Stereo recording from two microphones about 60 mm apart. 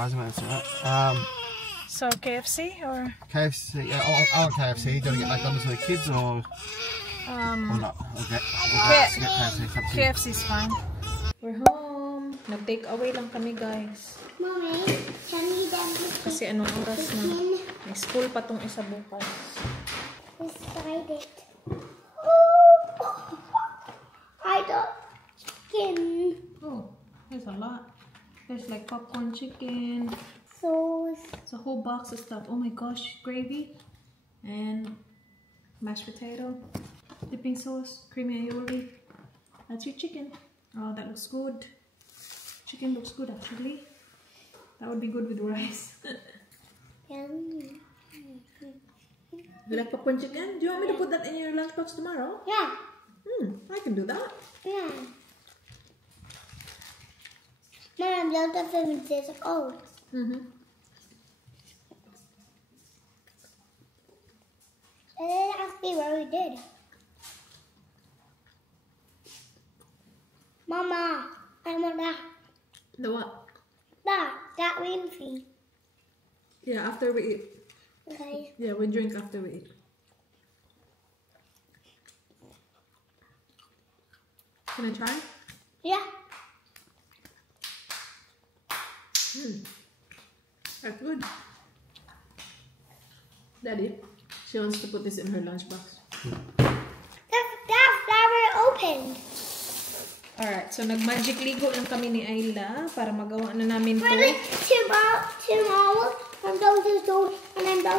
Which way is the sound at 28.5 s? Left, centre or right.
Left.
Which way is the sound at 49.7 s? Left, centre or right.
Left.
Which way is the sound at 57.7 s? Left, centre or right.
Centre.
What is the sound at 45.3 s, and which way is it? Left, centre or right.
A woman's voice, left.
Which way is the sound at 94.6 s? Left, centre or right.
Left.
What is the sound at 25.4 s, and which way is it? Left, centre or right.
Clapping, centre.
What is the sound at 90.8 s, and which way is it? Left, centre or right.
Speech, left.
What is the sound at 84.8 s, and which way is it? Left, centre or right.
Speech, left.